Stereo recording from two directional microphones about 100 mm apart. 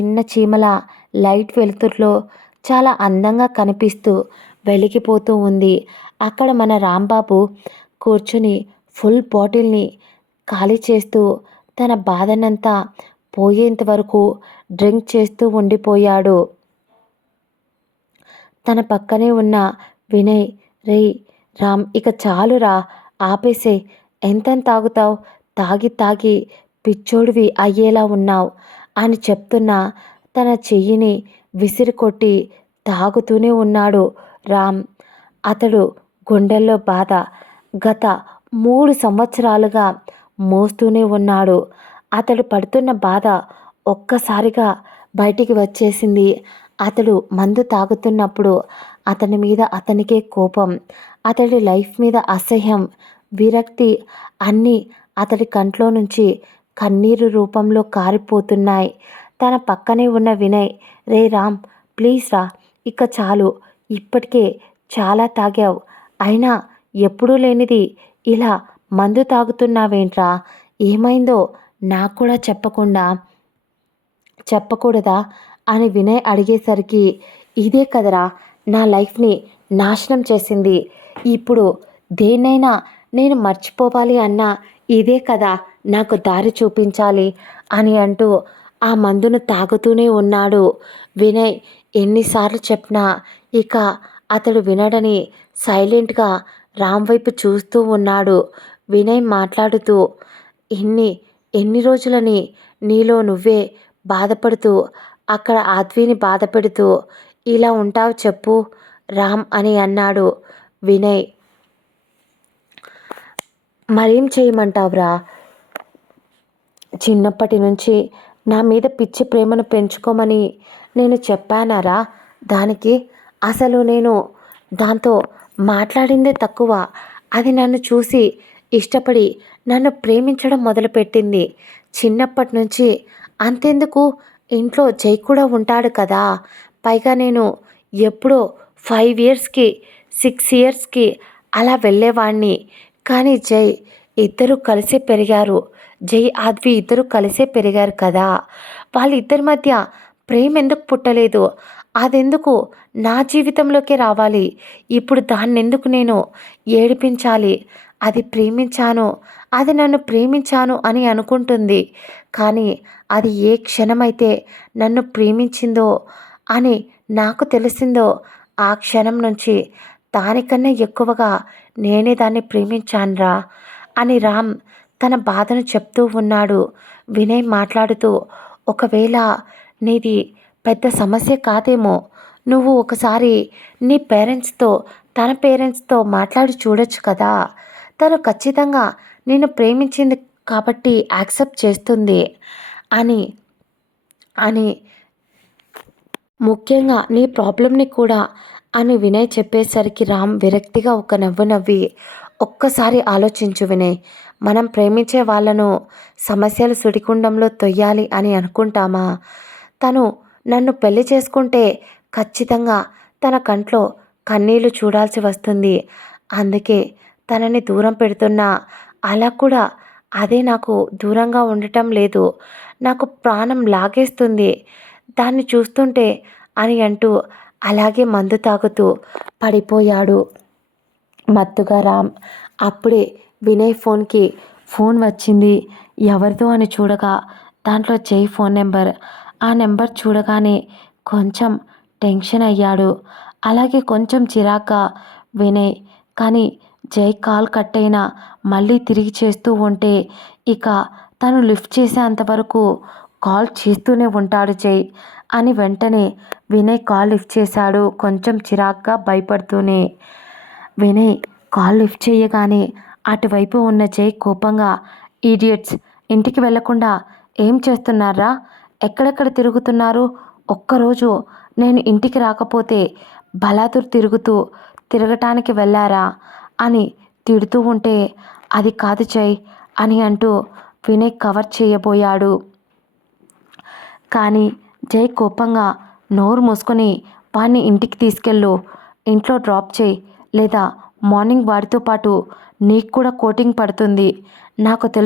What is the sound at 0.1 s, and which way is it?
A woman's voice, 35° left (ahead or behind).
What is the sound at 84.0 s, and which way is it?
A woman's voice, 50° left (ahead or behind).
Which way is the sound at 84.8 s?
90° left.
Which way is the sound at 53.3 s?
35° left (ahead or behind).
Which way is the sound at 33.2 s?
25° left (ahead or behind).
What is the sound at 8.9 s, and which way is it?
Speech, 35° left (ahead or behind).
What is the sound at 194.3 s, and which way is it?
A woman's voice, 40° left (ahead or behind).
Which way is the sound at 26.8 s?
30° left (ahead or behind).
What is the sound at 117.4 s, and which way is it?
A woman's voice, 55° left (ahead or behind).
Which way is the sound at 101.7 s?
35° left (ahead or behind).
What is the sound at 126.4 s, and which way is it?
A woman's voice, 30° left (ahead or behind).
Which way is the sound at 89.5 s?
90° left.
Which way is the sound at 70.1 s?
35° left (ahead or behind).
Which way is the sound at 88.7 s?
70° left (ahead or behind).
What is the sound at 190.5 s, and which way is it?
Speech, 50° left (ahead or behind).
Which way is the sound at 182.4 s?
25° left (ahead or behind).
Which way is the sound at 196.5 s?
55° left (ahead or behind).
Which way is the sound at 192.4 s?
90° left.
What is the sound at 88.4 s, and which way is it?
Speech, 45° left (ahead or behind).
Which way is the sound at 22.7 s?
35° left (ahead or behind).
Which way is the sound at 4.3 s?
75° left (ahead or behind).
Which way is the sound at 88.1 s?
25° left (ahead or behind).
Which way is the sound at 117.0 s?
40° left (ahead or behind).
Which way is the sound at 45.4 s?
40° left (ahead or behind).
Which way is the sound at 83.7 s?
30° left (ahead or behind).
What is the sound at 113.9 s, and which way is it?
A woman's voice, 50° left (ahead or behind).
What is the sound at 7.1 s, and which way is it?
A woman's voice, 40° left (ahead or behind).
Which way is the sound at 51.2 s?
50° left (ahead or behind).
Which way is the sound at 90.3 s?
60° left (ahead or behind).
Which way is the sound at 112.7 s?
30° left (ahead or behind).